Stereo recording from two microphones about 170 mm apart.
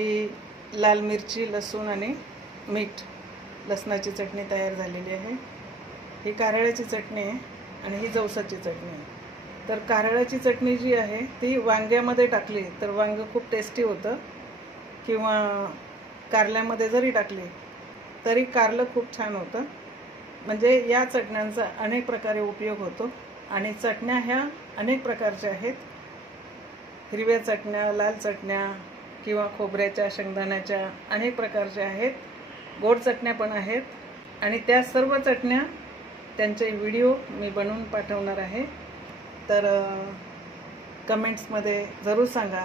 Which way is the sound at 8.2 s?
30° right (ahead or behind).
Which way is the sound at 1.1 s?
5° right (ahead or behind).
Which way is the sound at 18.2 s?
30° right (ahead or behind).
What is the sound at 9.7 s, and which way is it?
A woman's voice, 25° right (ahead or behind).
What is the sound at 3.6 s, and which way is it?
A woman's voice, 25° right (ahead or behind).